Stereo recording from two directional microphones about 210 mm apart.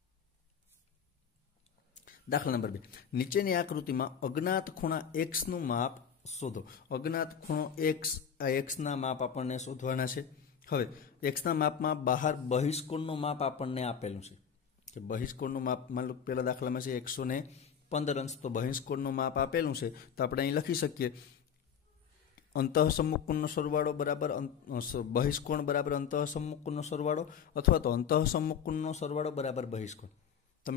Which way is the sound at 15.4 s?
40° left (ahead or behind).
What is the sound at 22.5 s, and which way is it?
Speech, 45° left (ahead or behind).